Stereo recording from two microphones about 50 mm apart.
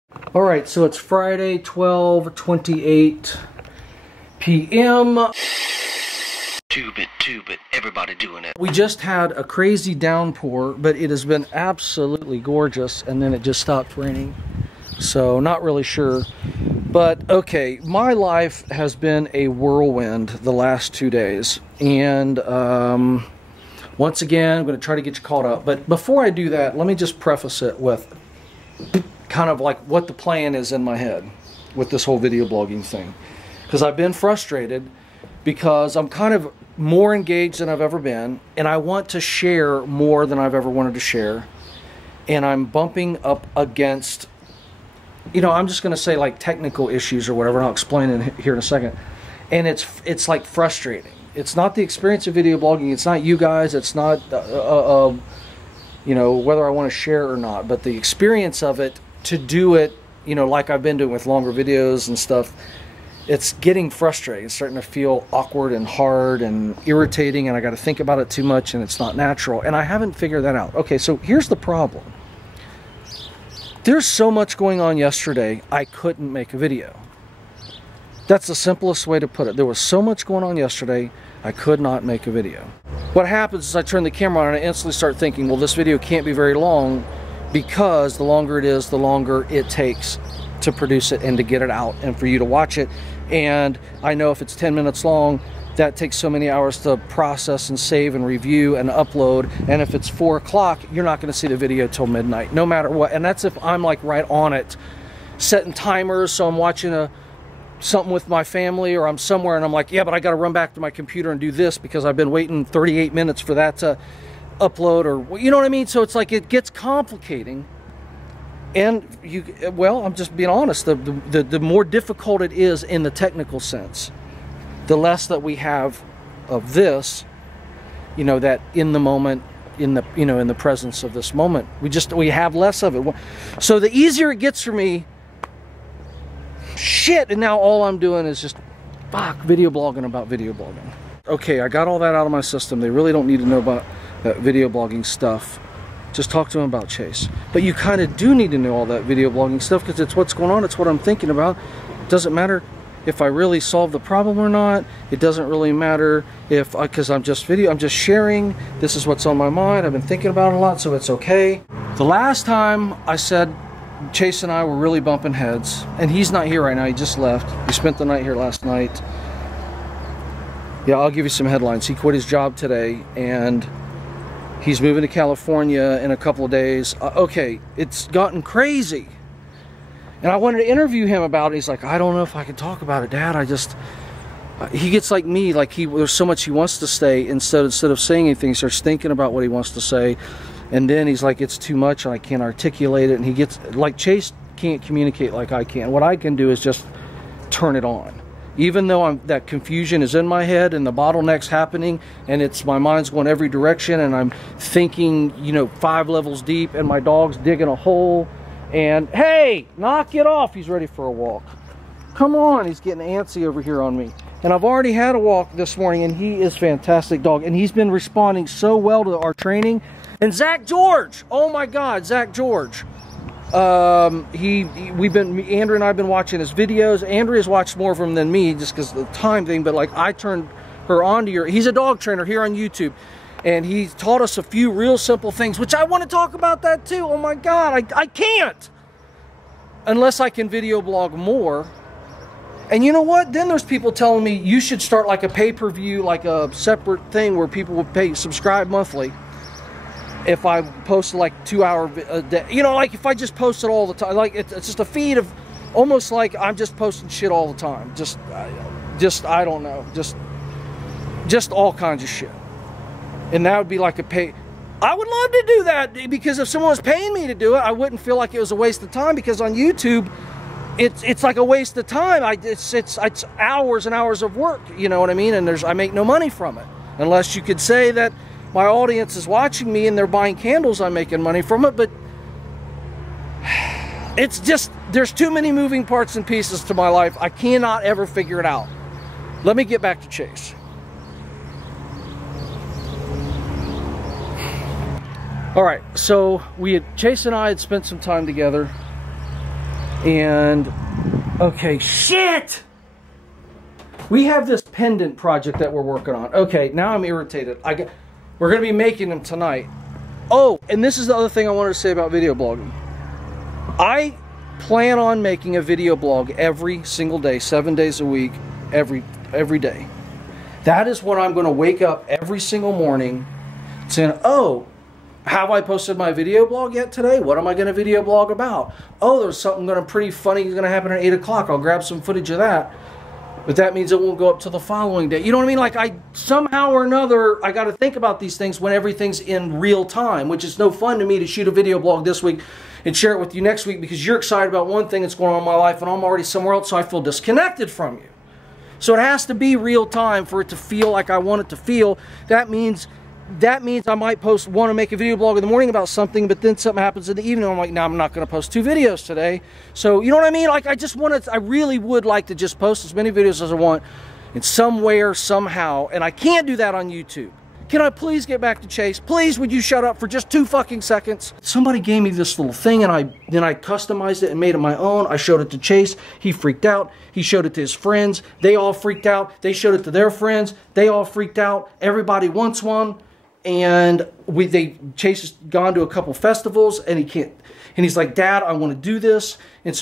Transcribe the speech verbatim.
All right, so it's Friday, twelve twenty-eight p m Tube it, tube it, everybody doing it. We just had a crazy downpour, but it has been absolutely gorgeous, and then it just stopped raining. So not really sure. But okay, my life has been a whirlwind the last two days. And um, once again, I'm going to try to get you caught up. But before I do that, let me just preface it with kind of like what the plan is in my head with this whole video blogging thing. Because I've been frustrated because I'm kind of more engaged than I've ever been, and I want to share more than I've ever wanted to share. And I'm bumping up against, you know, I'm just going to say like technical issues or whatever, and I'll explain it here in a second. And it's it's like frustrating. It's not the experience of video blogging. It's not you guys. It's not, uh, uh, uh, you know, whether I want to share or not. But the experience of it, to do it, you know, like I've been doing with longer videos and stuff, it's getting frustrating. It's starting to feel awkward and hard and irritating, and I got to think about it too much, and it's not natural. And I haven't figured that out. Okay, so here's the problem. There's so much going on yesterday, I couldn't make a video. That's the simplest way to put it. There was so much going on yesterday, I could not make a video. What happens is I turn the camera on and I instantly start thinking, well, this video can't be very long, because the longer it is, the longer it takes to produce it and to get it out and for you to watch it. And I know if it's ten minutes long, that takes so many hours to process and save and review and upload. And if it's four o'clock, you're not going to see the video till midnight, no matter what. And that's if I'm like right on it, setting timers. So I'm watching a something with my family, or I'm somewhere and I'm like, yeah, but I got to run back to my computer and do this because I've been waiting thirty-eight minutes for that to upload, or you know what I mean? So it's like it gets complicating. And you, well, I'm just being honest, the, the, the more difficult it is in the technical sense, the less that we have of this, you know, that in the moment, in the, you know, in the presence of this moment, we just, we have less of it. So the easier it gets for me, shit, and now all I'm doing is just, fuck, video blogging about video blogging. Okay, I got all that out of my system. They really don't need to know about that video blogging stuff. Just talk to them about Chase. But you kind of do need to know all that video blogging stuff, because it's what's going on, it's what I'm thinking about. It doesn't matter if I really solve the problem or not. It doesn't really matter if, because I'm just video, I'm just sharing. This is what's on my mind. I've been thinking about it a lot, so it's okay. The last time I said Chase and I were really bumping heads, and he's not here right now, he just left. He spent the night here last night. Yeah, I'll give you some headlines. He quit his job today, and he's moving to California in a couple of days. Uh, okay, it's gotten crazy. And I wanted to interview him about it. He's like, I don't know if I can talk about it, Dad. I just... Uh, he gets like me, like he there's so much he wants to say. Instead, instead of saying anything, he starts thinking about what he wants to say. And then he's like, it's too much and I can't articulate it. And he gets... Like, Chase can't communicate like I can. What I can do is just turn it on. Even though I'm, that confusion is in my head and the bottleneck's happening and it's my mind's going every direction and I'm thinking, you know, five levels deep, and my dog's digging a hole, and hey, knock it off, he's ready for a walk. Come on, he's getting antsy over here on me. And I've already had a walk this morning, and he is a fantastic dog. And he's been responding so well to our training. And Zach George, oh my God, Zach George. Um, he, we've been, Andrew and I have been watching his videos. Andrea's watched more of them than me, just because of the time thing. But like, I turned her on to your, he's a dog trainer here on YouTube. And he taught us a few real simple things, which I want to talk about that too. Oh my God, I, I can't. Unless I can video blog more. And you know what? Then there's people telling me you should start like a pay-per-view, like a separate thing where people would pay, subscribe monthly. If I posted like two hour a day, you know, like if I just posted all the time, like it's just a feed of almost like I'm just posting shit all the time. Just, just, I don't know, just, just all kinds of shit. And that would be like a pay. I would love to do that, because if someone was paying me to do it, I wouldn't feel like it was a waste of time, because on YouTube, It's it's like a waste of time. I it's it's it's hours and hours of work. You know what I mean? And there's I make no money from it, unless you could say that my audience is watching me and they're buying candles. I'm making money from it, but it's just there's too many moving parts and pieces to my life. I cannot ever figure it out. Let me get back to Chase. All right, so we had Chase and I had spent some time together. And, okay, shit! We have this pendant project that we're working on. Okay, now I'm irritated. I get, we're going to be making them tonight. Oh, and this is the other thing I wanted to say about video blogging. I plan on making a video blog every single day, seven days a week, every, every day. That is when I'm going to wake up every single morning saying, oh, have I posted my video blog yet today? What am I going to video blog about? Oh, there's something going to pretty funny going to happen at eight o'clock. I'll grab some footage of that. But that means it won't go up till the following day. You know what I mean? Like, I somehow or another, I got to think about these things when everything's in real time, which is no fun to me to shoot a video blog this week and share it with you next week, because you're excited about one thing that's going on in my life and I'm already somewhere else, so I feel disconnected from you. So it has to be real time for it to feel like I want it to feel. That means... That means I might post, want to make a video blog in the morning about something, but then something happens in the evening. I'm like, no, I'm not going to post two videos today. So, you know what I mean? Like, I just want to, I really would like to just post as many videos as I want in somewhere, somehow. And I can't do that on YouTube. Can I please get back to Chase? Please, would you shut up for just two fucking seconds? Somebody gave me this little thing, and I then I customized it and made it my own. I showed it to Chase. He freaked out. He showed it to his friends. They all freaked out. They showed it to their friends. They all freaked out. Everybody wants one. And we, they, Chase has gone to a couple festivals, and he can't, and he's like, Dad, I want to do this. And so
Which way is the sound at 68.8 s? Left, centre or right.
Centre.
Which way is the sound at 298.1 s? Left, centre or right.
Right.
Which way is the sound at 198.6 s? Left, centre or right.
Centre.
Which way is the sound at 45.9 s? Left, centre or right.
Centre.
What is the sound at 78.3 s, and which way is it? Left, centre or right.
Speech, centre.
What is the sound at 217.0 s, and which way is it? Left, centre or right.
Speech, centre.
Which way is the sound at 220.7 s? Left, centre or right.
Centre.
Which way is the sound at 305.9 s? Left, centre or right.
Centre.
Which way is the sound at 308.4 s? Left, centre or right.
Centre.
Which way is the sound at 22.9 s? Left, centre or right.
Centre.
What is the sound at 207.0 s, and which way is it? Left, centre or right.
Speech, right.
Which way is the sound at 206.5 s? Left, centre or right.
Centre.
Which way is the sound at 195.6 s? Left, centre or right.
Left.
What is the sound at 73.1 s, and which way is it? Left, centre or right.
Speech, centre.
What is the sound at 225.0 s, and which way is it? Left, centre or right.
Speech, left.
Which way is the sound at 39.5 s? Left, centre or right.
Centre.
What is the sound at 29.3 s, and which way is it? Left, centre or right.
Speech, centre.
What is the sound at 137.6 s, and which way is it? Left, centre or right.
Speech, centre.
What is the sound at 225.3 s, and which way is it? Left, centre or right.
Speech, left.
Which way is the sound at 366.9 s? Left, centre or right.
Centre.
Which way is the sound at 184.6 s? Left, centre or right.
Centre.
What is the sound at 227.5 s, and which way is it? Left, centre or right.
Speech, centre.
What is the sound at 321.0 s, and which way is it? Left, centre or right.
A man's voice, centre.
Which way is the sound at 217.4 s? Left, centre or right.
Centre.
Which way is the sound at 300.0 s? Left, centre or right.
Right.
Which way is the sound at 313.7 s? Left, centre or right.
Centre.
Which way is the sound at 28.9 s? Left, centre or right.
Centre.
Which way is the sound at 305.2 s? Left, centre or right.
Centre.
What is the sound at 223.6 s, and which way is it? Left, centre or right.
Speech, centre.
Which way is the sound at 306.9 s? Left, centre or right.
Centre.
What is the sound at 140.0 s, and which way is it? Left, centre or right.
Speech, centre.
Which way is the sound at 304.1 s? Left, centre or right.
Left.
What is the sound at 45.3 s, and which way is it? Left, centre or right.
Speech, centre.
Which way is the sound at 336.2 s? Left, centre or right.
Right.